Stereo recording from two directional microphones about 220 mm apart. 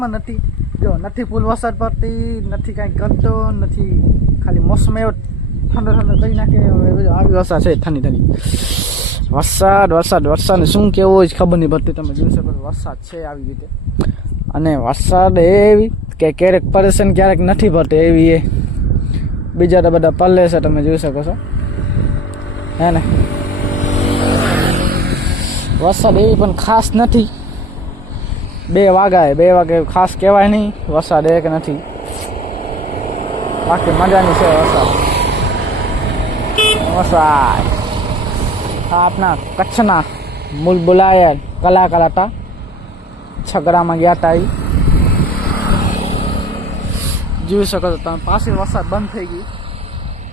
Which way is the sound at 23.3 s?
40° left (ahead or behind).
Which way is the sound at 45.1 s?
40° left (ahead or behind).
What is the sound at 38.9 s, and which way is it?
Speech, 25° right (ahead or behind).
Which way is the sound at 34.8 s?
35° right (ahead or behind).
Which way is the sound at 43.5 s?
20° left (ahead or behind).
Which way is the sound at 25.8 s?
25° right (ahead or behind).